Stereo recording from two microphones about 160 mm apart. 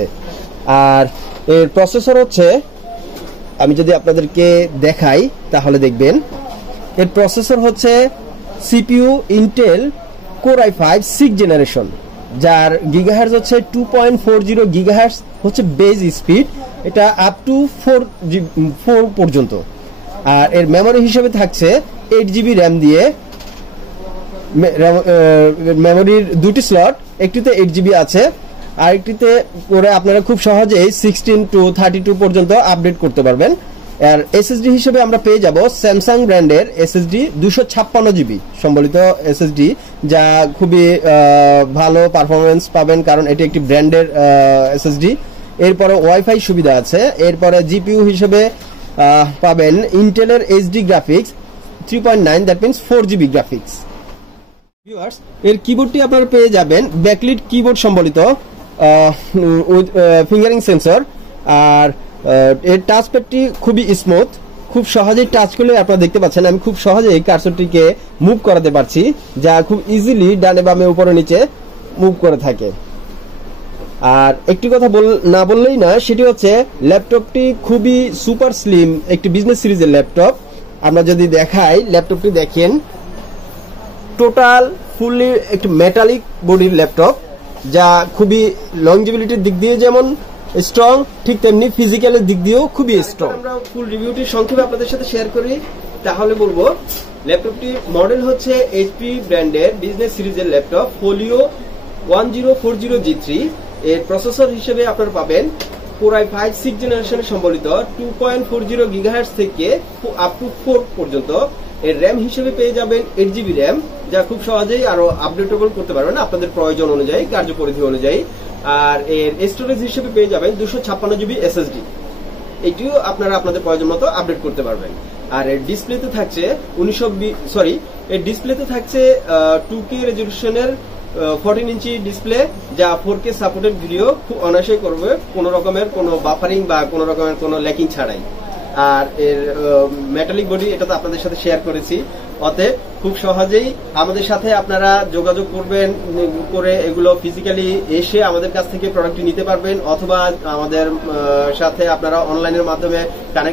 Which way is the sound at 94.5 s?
10° left (ahead or behind).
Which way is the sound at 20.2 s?
65° right (ahead or behind).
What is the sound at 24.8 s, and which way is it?
Speech, 65° right (ahead or behind).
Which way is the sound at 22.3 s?
65° right (ahead or behind).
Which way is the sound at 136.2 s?
10° left (ahead or behind).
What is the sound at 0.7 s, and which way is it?
A man's voice, 40° right (ahead or behind).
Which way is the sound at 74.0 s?
40° right (ahead or behind).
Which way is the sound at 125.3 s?
10° left (ahead or behind).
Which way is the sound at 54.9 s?
45° right (ahead or behind).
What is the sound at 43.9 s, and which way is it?
Speech, 60° right (ahead or behind).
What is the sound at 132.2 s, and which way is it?
Speech, 5° left (ahead or behind).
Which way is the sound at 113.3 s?
10° left (ahead or behind).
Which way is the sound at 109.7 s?
10° left (ahead or behind).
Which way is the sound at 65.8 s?
50° right (ahead or behind).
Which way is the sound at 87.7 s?
25° right (ahead or behind).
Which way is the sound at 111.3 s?
5° left (ahead or behind).